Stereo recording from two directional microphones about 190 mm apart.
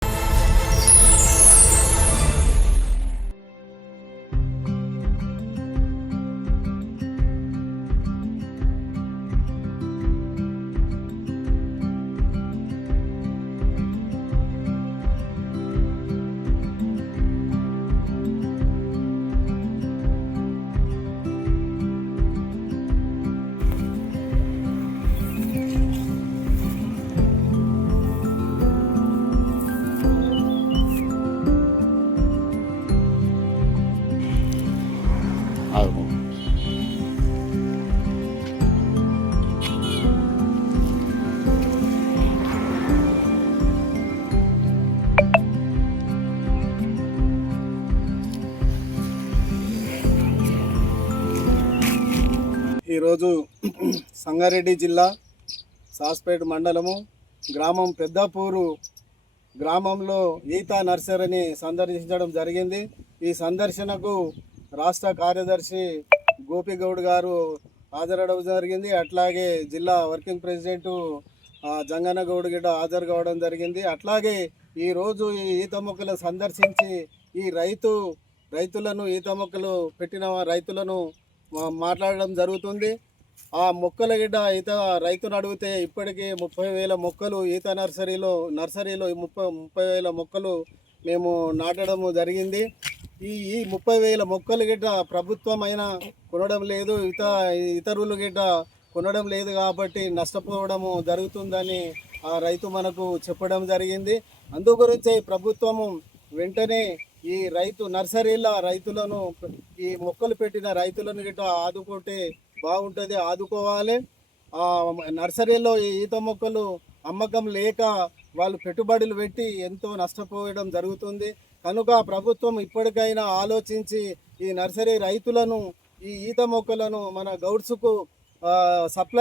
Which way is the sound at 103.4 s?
30° right (ahead or behind).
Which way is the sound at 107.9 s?
30° right (ahead or behind).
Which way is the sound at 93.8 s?
35° right (ahead or behind).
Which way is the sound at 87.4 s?
30° right (ahead or behind).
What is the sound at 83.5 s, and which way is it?
Speech, 5° right (ahead or behind).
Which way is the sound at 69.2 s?
35° right (ahead or behind).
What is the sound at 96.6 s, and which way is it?
Speech, 30° right (ahead or behind).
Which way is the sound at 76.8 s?
15° right (ahead or behind).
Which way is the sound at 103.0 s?
10° right (ahead or behind).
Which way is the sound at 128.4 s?
35° right (ahead or behind).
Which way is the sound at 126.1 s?
10° right (ahead or behind).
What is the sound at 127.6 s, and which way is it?
Speech, 15° right (ahead or behind).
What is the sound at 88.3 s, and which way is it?
Speech, 10° right (ahead or behind).